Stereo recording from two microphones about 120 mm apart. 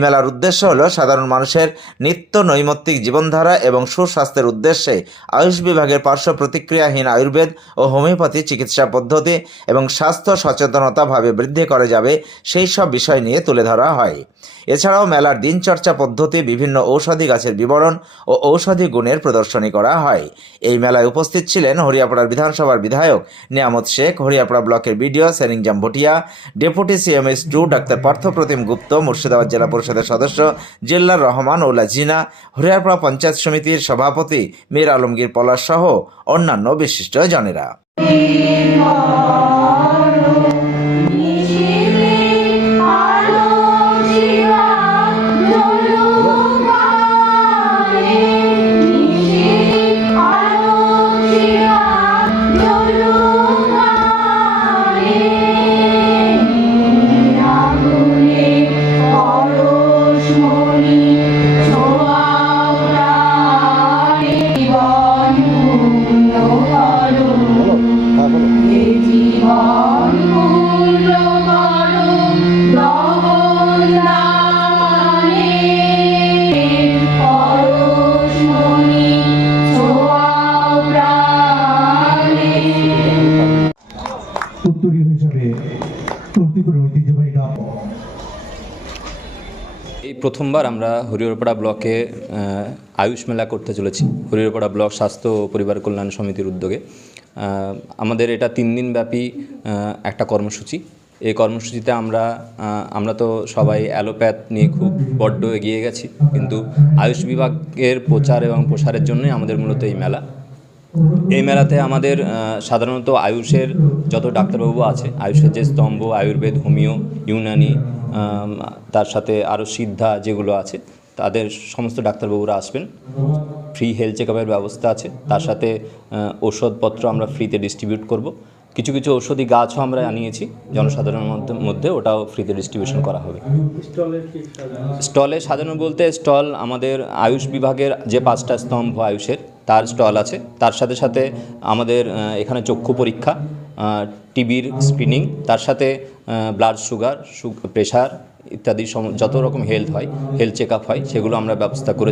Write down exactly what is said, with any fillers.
মেলার উদ্দেশ্য হলো সাধারণ মানুষের নিত্য নৈমিত্তিক জীবনধারা এবং সুস্বাস্থ্যের উদ্দেশ্যে আয়ুষ বিভাগের পার্শ্ব প্রতিক্রিয়াহীন আয়ুর্বেদ ও হোমিওপ্যাথি চিকিৎসা পদ্ধতি এবং স্বাস্থ্য সচেতনতাভাবে বৃদ্ধি করা যাবে সেই সব বিষয় নিয়ে তুলে ধরা হয়। এছাড়াও মেলার দিনচর্চা পদ্ধতি, বিভিন্ন ঔষধি গাছের বিবরণ ও ঔষধি গুণের প্রদর্শনী করা হয়। এই মেলায় উপস্থিত ছিলেন হরিয়াপাড়ার বিধানসভার বিধায়ক নিয়ামত শেখ, হরিয়াপাড়া ব্লকের BDO সেরিংজাম Bhutia, deputy CMS two doctor Parthapratim গুপ্ত, মুর্শিদাবাদ জেলা পরিষদের সদস্য জিল্লার রহমান ও লাজিনা, হরিয়াপাড়া পঞ্চায়েত সমিতির সভাপতি মীর আলমগীর পলাশ সহ অন্যান্য বিশিষ্ট জনেরা। এই প্রথমবার আমরা হরিয়ারপাড়া ব্লকে আয়ুষ মেলা করতে চলেছি হরিয়ারপাড়া ব্লক স্বাস্থ্য ও পরিবার কল্যাণ সমিতির উদ্যোগে। আমাদের এটা তিন দিন ব্যাপী একটা কর্মসূচি। এই কর্মসূচিতে আমরা আমরা তো সবাই অ্যালোপ্যাথ নিয়ে খুব বড্ড এগিয়ে গেছি, কিন্তু আয়ুষ বিভাগের প্রচার এবং প্রসারের জন্যই আমাদের মূলত এই মেলা। এই মেলাতে আমাদের সাধারণত আয়ুষের যত ডাক্তারবাবু আছে, আয়ুষের যে স্তম্ভ, আয়ুর্বেদ, হোমিও, ইউনানি, তার সাথে আরও সিদ্ধা যেগুলো আছে, তাদের সমস্ত ডাক্তারবাবুরা আসবেন। ফ্রি হেলথ চেকআপের ব্যবস্থা আছে, তার সাথে ওষুধপত্র আমরা ফ্রিতে ডিস্ট্রিবিউট করব। কিছু কিছু ঔষধি গাছও আমরা আনিয়েছি জনসাধারণের মধ্যে মধ্যে ওটাও ফ্রিতে ডিস্ট্রিবিউশন করা হবে। স্টলে সাজানো বলতে স্টল আমাদের আয়ুষ বিভাগের যে পাঁচটা স্তম্ভ আয়ুষের, তার স্টল আছে। তার সাথে সাথে আমাদের এখানে চক্ষু পরীক্ষা, টিবির স্ক্রিনিং, তার সাথে ব্লাড সুগার, প্রেশার ইত্যাদি যত রকম হেলথ হয়, হেলথ চেক আপ হয়, সেগুলো আমরা ব্যবস্থা করে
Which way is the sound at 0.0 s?
35° right (ahead or behind).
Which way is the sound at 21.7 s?
40° right (ahead or behind).